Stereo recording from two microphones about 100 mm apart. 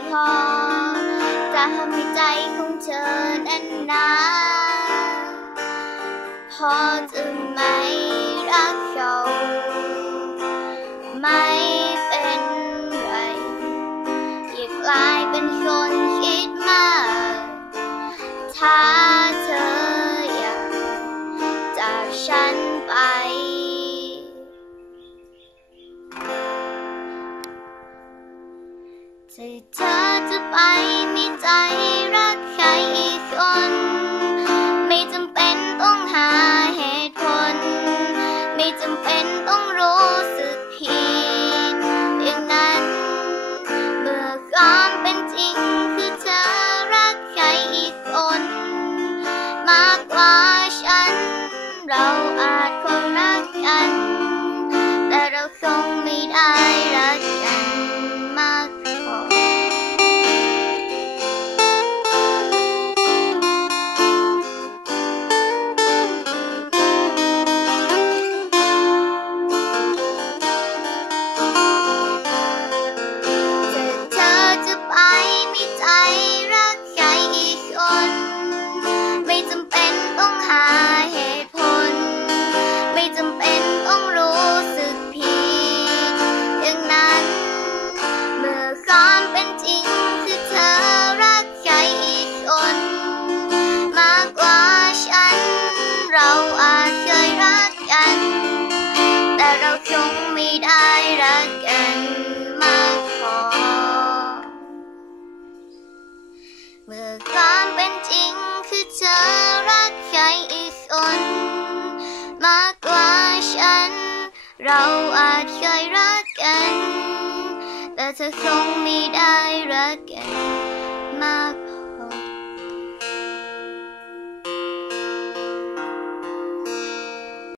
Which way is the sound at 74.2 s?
15° left (ahead or behind).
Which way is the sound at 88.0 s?
40° left (ahead or behind).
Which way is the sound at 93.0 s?
25° left (ahead or behind).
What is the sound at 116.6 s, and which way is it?
Music, 65° left (ahead or behind).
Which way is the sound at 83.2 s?
20° left (ahead or behind).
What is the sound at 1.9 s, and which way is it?
Music, 30° left (ahead or behind).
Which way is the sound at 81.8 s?
25° left (ahead or behind).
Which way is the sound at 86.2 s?
40° left (ahead or behind).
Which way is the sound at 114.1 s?
20° left (ahead or behind).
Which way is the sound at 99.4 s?
20° left (ahead or behind).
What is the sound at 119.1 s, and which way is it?
Music, 15° left (ahead or behind).